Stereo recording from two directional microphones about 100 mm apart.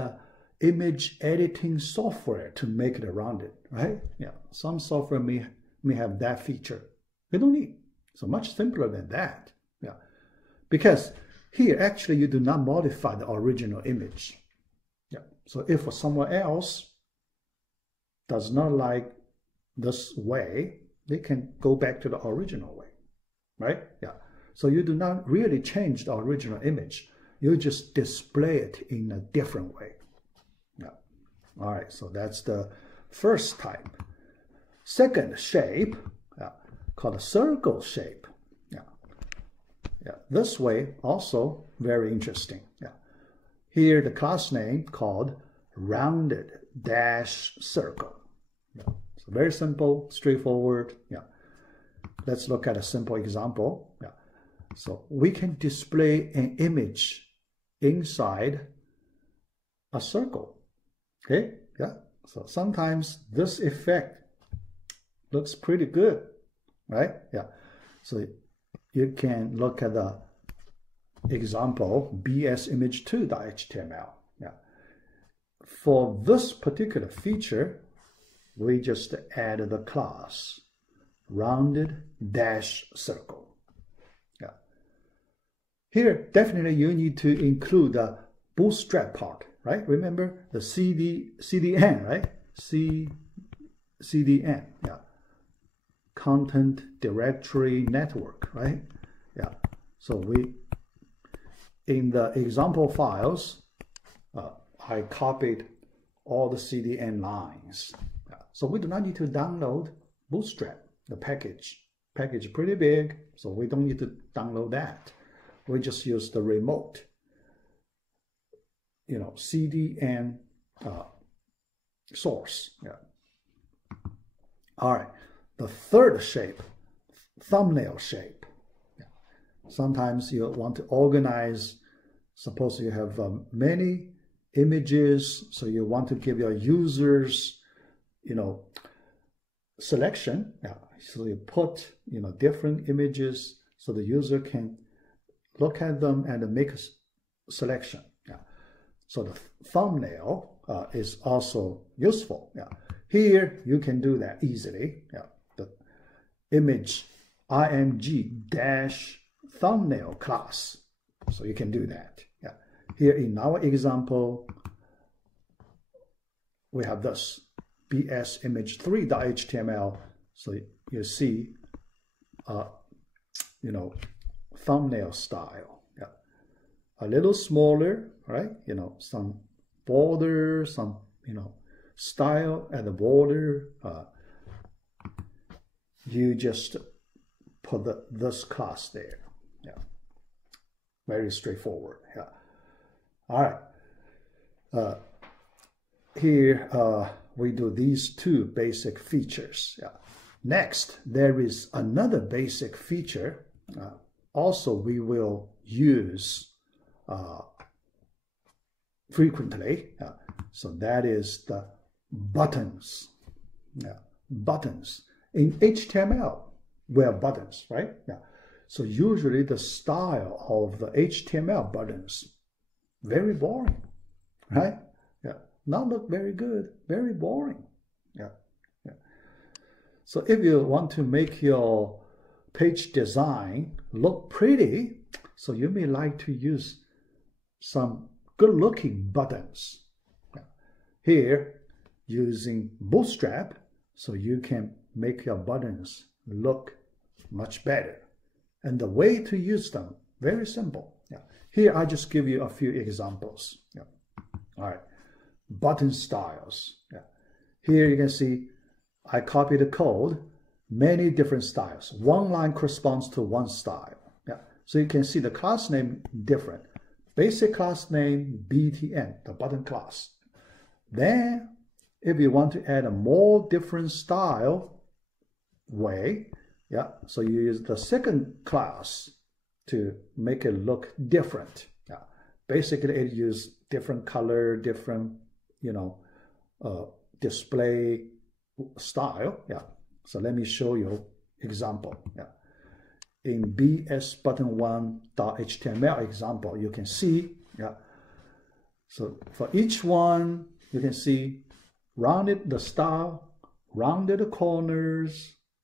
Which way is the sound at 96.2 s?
35° right (ahead or behind).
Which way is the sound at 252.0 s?
25° right (ahead or behind).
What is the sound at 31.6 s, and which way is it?
Speech, 35° right (ahead or behind).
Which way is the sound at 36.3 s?
25° right (ahead or behind).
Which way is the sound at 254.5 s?
35° right (ahead or behind).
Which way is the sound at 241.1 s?
25° right (ahead or behind).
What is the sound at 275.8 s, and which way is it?
Speech, 40° right (ahead or behind).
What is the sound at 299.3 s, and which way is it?
Speech, 35° right (ahead or behind).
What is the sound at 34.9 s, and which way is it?
Speech, 30° right (ahead or behind).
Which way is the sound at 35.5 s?
20° right (ahead or behind).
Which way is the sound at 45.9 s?
35° right (ahead or behind).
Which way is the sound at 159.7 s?
35° right (ahead or behind).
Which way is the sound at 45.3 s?
10° right (ahead or behind).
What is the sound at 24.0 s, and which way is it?
Speech, 35° right (ahead or behind).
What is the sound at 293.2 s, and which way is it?
Speech, 35° right (ahead or behind).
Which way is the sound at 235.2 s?
25° right (ahead or behind).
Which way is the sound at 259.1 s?
35° right (ahead or behind).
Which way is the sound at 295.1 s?
35° right (ahead or behind).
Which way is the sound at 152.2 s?
20° right (ahead or behind).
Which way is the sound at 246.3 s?
35° right (ahead or behind).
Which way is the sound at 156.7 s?
35° right (ahead or behind).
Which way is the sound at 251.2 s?
30° right (ahead or behind).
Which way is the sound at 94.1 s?
25° right (ahead or behind).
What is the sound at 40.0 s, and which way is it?
Speech, 25° right (ahead or behind).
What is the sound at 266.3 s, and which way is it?
Speech, 25° right (ahead or behind).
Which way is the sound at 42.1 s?
35° right (ahead or behind).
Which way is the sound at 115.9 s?
30° right (ahead or behind).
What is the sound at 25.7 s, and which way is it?
Speech, 25° right (ahead or behind).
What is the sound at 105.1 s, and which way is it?
Speech, 30° right (ahead or behind).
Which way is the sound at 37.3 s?
20° right (ahead or behind).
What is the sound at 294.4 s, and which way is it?
Speech, 20° right (ahead or behind).